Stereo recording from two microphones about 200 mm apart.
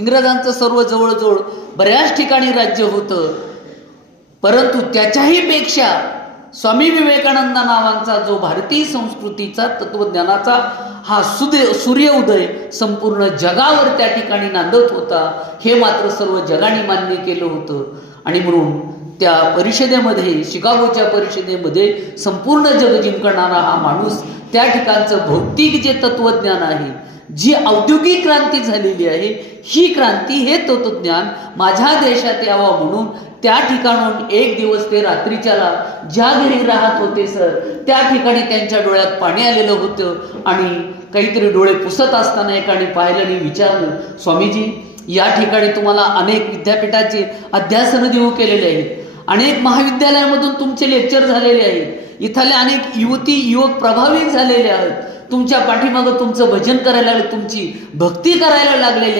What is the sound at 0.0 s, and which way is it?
A man's voice, 20° left (ahead or behind).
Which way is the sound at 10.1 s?
20° left (ahead or behind).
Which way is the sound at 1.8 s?
20° left (ahead or behind).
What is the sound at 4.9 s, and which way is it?
A man's voice, 20° left (ahead or behind).